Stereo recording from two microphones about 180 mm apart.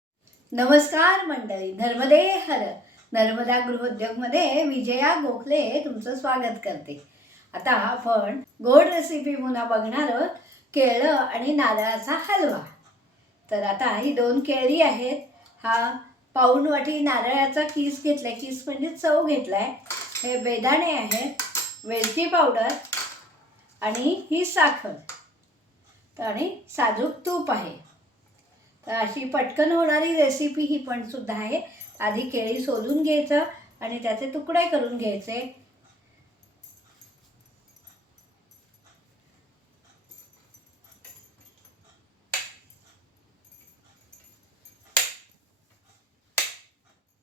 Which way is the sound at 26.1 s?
15° right (ahead or behind).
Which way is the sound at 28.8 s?
15° right (ahead or behind).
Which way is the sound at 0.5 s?
15° right (ahead or behind).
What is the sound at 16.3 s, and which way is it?
Speech, 15° right (ahead or behind).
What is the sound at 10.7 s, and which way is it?
Speech, 15° right (ahead or behind).